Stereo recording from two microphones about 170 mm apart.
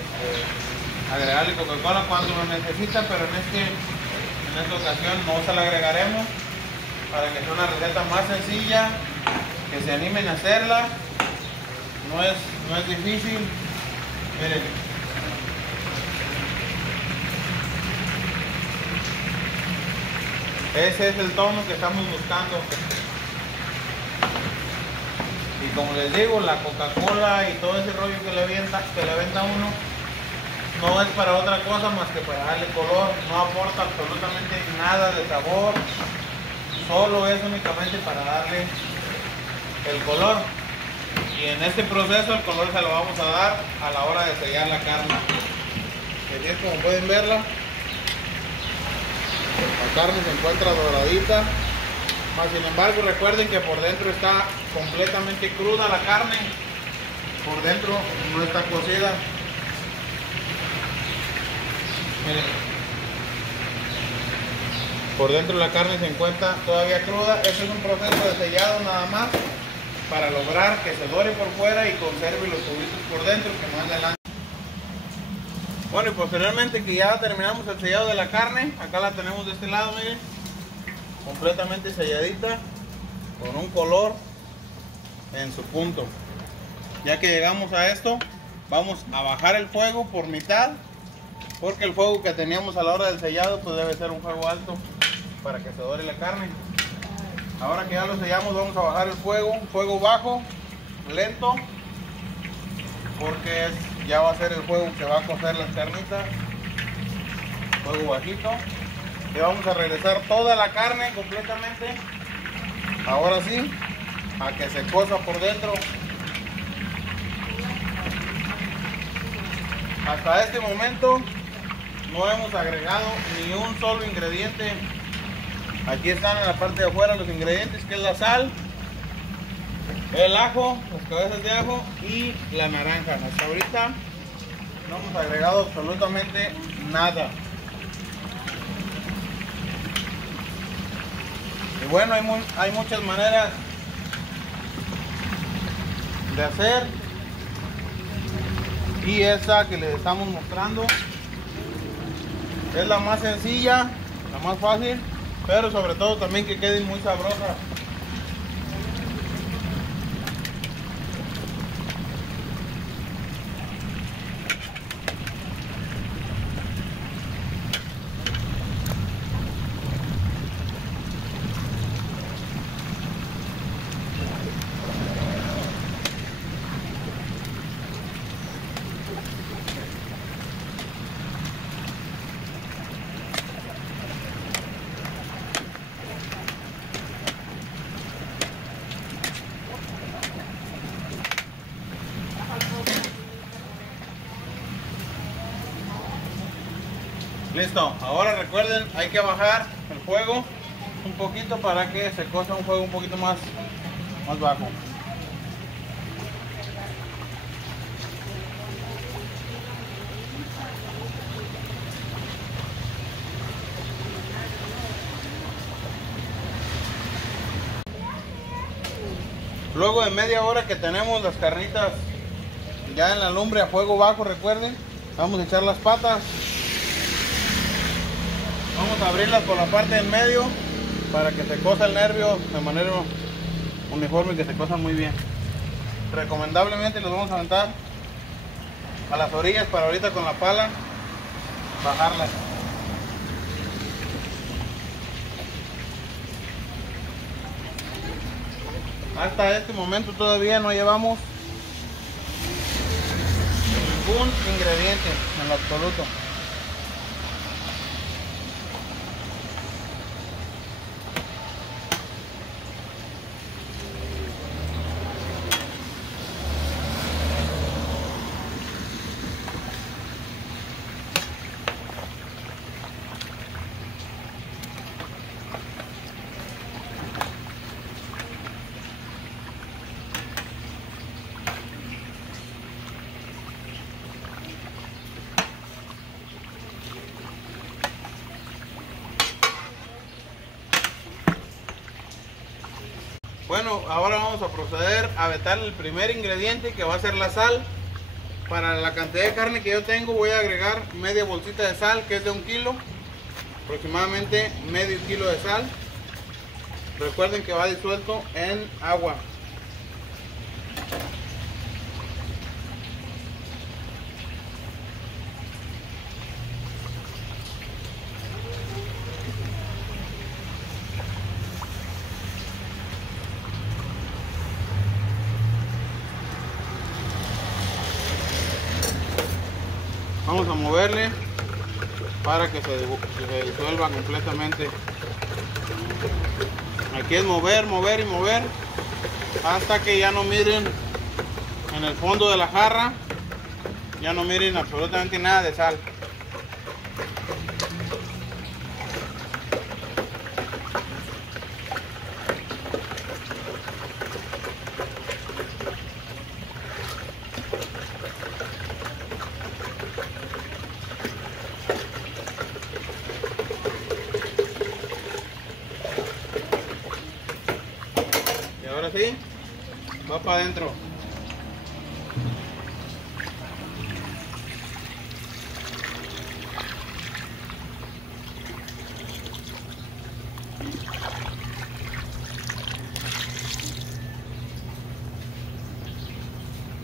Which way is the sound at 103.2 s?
5° left (ahead or behind).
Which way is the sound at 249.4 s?
Centre (ahead or behind).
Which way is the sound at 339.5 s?
Centre (ahead or behind).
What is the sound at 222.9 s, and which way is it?
Speech, 25° left (ahead or behind).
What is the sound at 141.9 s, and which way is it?
Speech, 10° left (ahead or behind).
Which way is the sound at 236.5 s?
5° left (ahead or behind).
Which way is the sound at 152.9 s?
10° right (ahead or behind).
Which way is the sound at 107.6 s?
5° left (ahead or behind).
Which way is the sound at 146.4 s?
10° right (ahead or behind).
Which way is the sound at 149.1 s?
5° right (ahead or behind).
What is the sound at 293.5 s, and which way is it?
Speech, 5° left (ahead or behind).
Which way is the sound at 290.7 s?
5° right (ahead or behind).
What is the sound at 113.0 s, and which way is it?
Speech, 10° left (ahead or behind).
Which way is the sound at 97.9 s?
10° left (ahead or behind).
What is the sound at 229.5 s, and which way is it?
Speech, 15° left (ahead or behind).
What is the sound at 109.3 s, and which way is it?
Speech, 10° left (ahead or behind).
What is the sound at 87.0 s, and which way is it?
Speech, 65° left (ahead or behind).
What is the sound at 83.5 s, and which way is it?
Speech, 20° left (ahead or behind).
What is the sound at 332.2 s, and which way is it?
Speech, 5° right (ahead or behind).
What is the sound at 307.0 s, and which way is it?
Speech, centre (ahead or behind).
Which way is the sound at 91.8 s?
40° left (ahead or behind).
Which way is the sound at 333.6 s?
5° right (ahead or behind).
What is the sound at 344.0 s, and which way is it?
Speech, centre (ahead or behind).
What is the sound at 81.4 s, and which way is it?
Speech, 10° left (ahead or behind).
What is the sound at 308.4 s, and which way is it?
Speech, 15° right (ahead or behind).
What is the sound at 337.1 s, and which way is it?
Speech, centre (ahead or behind).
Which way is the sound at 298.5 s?
Centre (ahead or behind).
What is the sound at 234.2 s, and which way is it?
Speech, centre (ahead or behind).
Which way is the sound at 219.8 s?
5° left (ahead or behind).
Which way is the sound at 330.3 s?
Centre (ahead or behind).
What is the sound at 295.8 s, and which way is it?
Speech, 5° left (ahead or behind).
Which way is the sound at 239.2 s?
10° left (ahead or behind).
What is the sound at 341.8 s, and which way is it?
Speech, centre (ahead or behind).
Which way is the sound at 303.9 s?
Centre (ahead or behind).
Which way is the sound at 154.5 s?
5° left (ahead or behind).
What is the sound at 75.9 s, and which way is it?
A man's voice, 5° left (ahead or behind).